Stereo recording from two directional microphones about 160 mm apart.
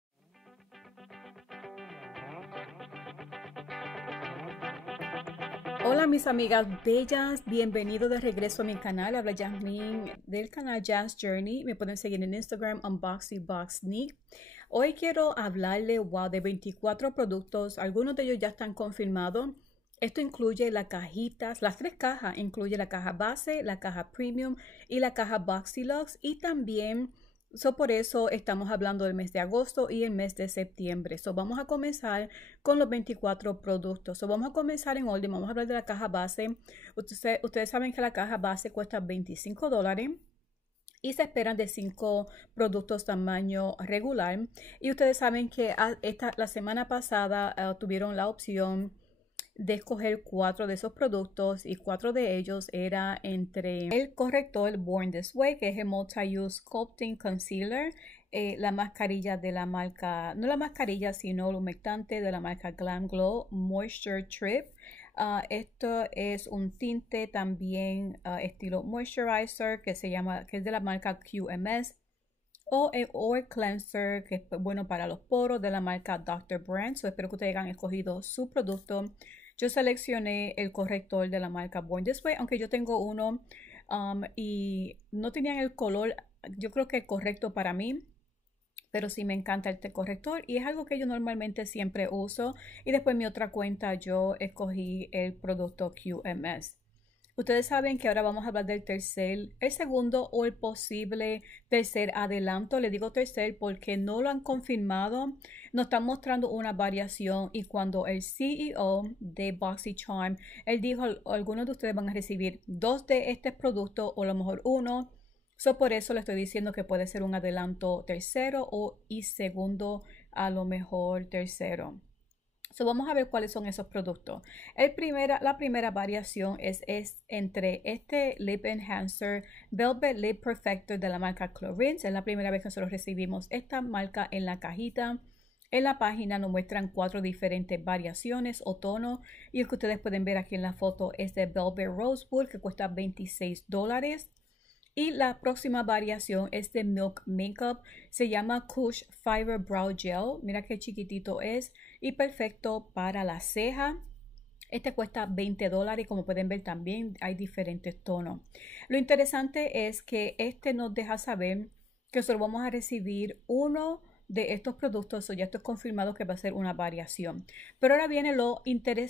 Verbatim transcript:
Hola mis amigas bellas, bienvenido de regreso a mi canal. Habla Jasmine del canal Jazz Journey. Me pueden seguir en Instagram, UnboxyBoxNik. Hoy quiero hablarle wow, de veinticuatro productos. Algunos de ellos ya están confirmados. Esto incluye las cajitas, las tres cajas. Incluye la caja base, la caja premium y la caja BoxyLuxe. Y también, so por eso estamos hablando del mes de agosto y el mes de septiembre. So vamos a comenzar con los veinticuatro productos. So vamos a comenzar en orden. Vamos a hablar de la caja base. Ustedes, ustedes saben que la caja base cuesta veinticinco dólares. Y se esperan de cinco productos tamaño regular. Y ustedes saben que esta, la semana pasada uh, tuvieron la opción de escoger cuatro de esos productos. Y cuatro de ellos era entre el corrector Born This Way, que es el Multi-Use Sculpting Concealer. Eh, la mascarilla de la marca, no la mascarilla, sino el humectante de la marca Glam Glow Moisture Trip. Uh, esto es un tinte también uh, estilo moisturizer que se llama, que es de la marca Q M S, o el Oil Cleanser que es bueno para los poros de la marca doctor Brandt. So, espero que ustedes hayan escogido su producto. Yo seleccioné el corrector de la marca Born This Way, aunque yo tengo uno um, y no tenían el color, yo creo que es correcto para mí. Pero sí me encanta este corrector y es algo que yo normalmente siempre uso. Y después en mi otra cuenta yo escogí el producto Q M S. Ustedes saben que ahora vamos a hablar del tercer, el segundo o el posible tercer adelanto. Le digo tercer porque no lo han confirmado. Nos están mostrando una variación y cuando el C E O de BoxyCharm, él dijo, algunos de ustedes van a recibir dos de estos productos o a lo mejor uno. So, por eso le estoy diciendo que puede ser un adelanto tercero o y segundo a lo mejor tercero. So, vamos a ver cuáles son esos productos. El primera, la primera variación es, es entre este Lip Enhancer Velvet Lip Perfector de la marca Clarins. Es la primera vez que nosotros recibimos esta marca en la cajita. En la página nos muestran cuatro diferentes variaciones o tonos. Y el que ustedes pueden ver aquí en la foto es de Velvet Rosewood, que cuesta veintiséis dólares. Y la próxima variación es de Milk Makeup. Se llama Kush Fiber Brow Gel. Mira qué chiquitito es y perfecto para la ceja. Este cuesta veinte dólares y como pueden ver también hay diferentes tonos. Lo interesante es que este nos deja saber que solo vamos a recibir uno de estos productos. O ya esto es confirmado que va a ser una variación. Pero ahora viene lo interesante.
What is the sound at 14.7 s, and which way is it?
Speech, 15° left (ahead or behind).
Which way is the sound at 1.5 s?
Centre (ahead or behind).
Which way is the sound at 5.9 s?
15° left (ahead or behind).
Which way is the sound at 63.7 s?
10° left (ahead or behind).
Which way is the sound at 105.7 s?
10° left (ahead or behind).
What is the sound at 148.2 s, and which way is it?
A woman's voice, 10° left (ahead or behind).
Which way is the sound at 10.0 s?
20° left (ahead or behind).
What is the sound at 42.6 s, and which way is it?
Speech, 15° left (ahead or behind).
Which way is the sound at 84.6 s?
10° left (ahead or behind).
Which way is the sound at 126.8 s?
10° left (ahead or behind).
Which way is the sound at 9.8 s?
Centre (ahead or behind).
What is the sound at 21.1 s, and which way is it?
Speech, 15° left (ahead or behind).